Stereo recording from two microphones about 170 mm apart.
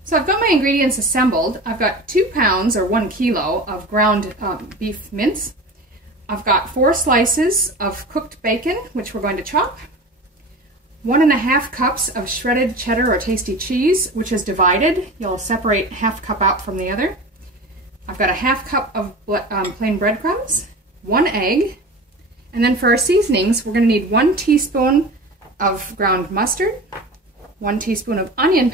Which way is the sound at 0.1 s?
55° right (ahead or behind).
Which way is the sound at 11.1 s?
55° right (ahead or behind).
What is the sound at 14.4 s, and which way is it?
A woman's voice, 45° right (ahead or behind).